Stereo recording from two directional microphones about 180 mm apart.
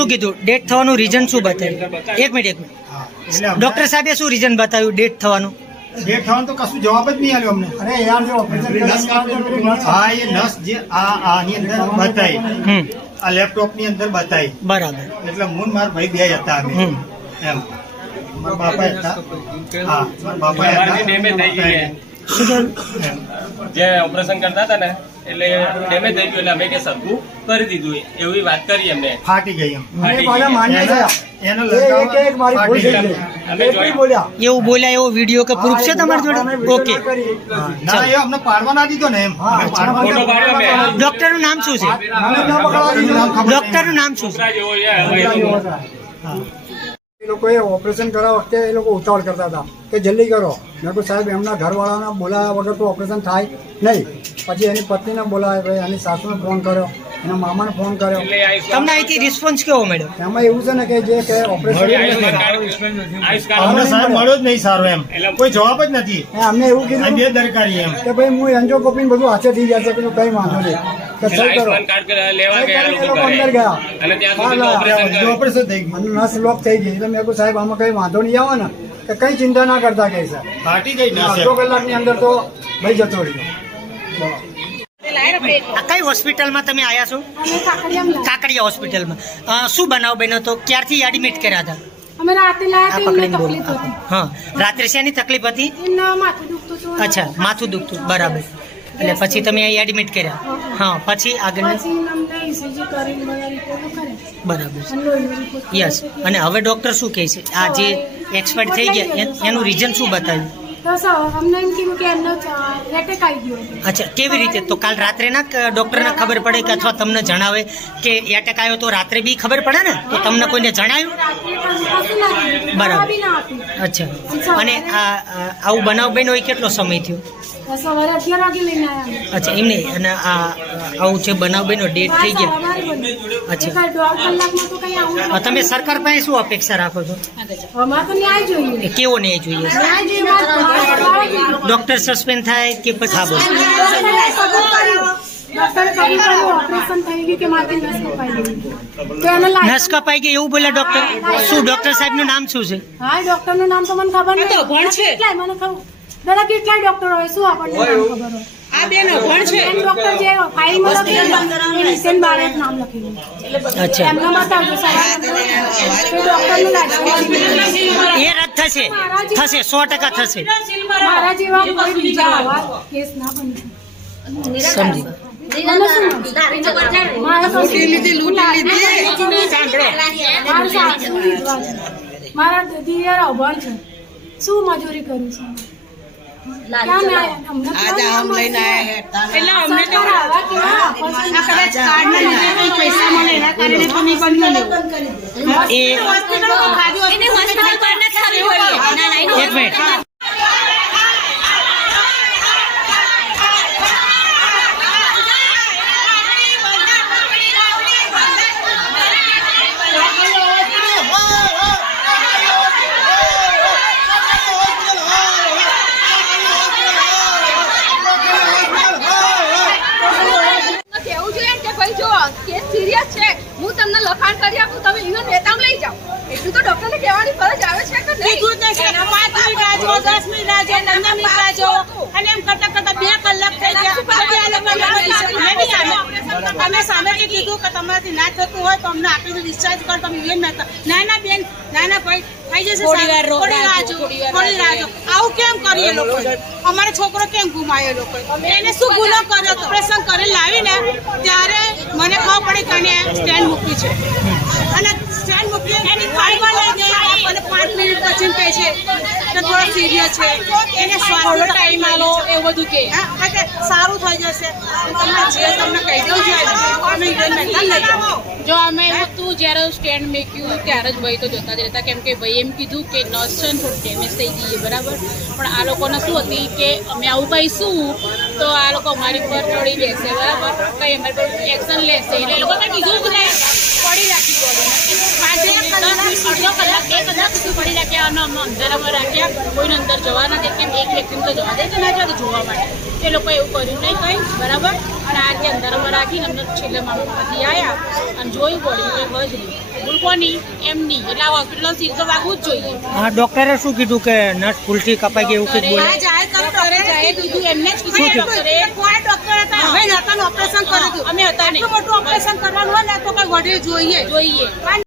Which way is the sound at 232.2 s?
10° right (ahead or behind).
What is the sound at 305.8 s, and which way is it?
A woman's voice, 15° right (ahead or behind).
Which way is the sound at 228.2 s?
10° right (ahead or behind).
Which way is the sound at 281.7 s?
10° left (ahead or behind).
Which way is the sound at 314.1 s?
10° left (ahead or behind).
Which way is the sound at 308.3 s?
10° left (ahead or behind).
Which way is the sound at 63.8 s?
25° left (ahead or behind).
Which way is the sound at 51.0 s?
25° left (ahead or behind).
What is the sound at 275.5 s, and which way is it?
A woman's voice, centre (ahead or behind).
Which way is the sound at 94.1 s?
Centre (ahead or behind).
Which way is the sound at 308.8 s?
10° right (ahead or behind).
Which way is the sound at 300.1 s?
5° left (ahead or behind).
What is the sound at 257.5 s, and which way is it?
Speech, 10° right (ahead or behind).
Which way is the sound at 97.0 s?
Centre (ahead or behind).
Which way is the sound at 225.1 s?
5° left (ahead or behind).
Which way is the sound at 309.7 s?
5° right (ahead or behind).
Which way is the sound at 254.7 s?
15° right (ahead or behind).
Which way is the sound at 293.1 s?
10° left (ahead or behind).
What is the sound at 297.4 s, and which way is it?
Speech, 5° left (ahead or behind).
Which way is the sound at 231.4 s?
5° right (ahead or behind).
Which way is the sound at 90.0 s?
Centre (ahead or behind).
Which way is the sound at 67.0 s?
35° left (ahead or behind).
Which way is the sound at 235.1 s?
Centre (ahead or behind).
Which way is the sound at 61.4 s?
60° left (ahead or behind).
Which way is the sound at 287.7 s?
5° left (ahead or behind).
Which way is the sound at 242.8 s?
35° left (ahead or behind).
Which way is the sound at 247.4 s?
5° right (ahead or behind).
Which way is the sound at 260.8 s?
10° right (ahead or behind).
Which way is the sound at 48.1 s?
25° left (ahead or behind).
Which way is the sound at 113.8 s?
Centre (ahead or behind).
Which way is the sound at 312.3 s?
10° right (ahead or behind).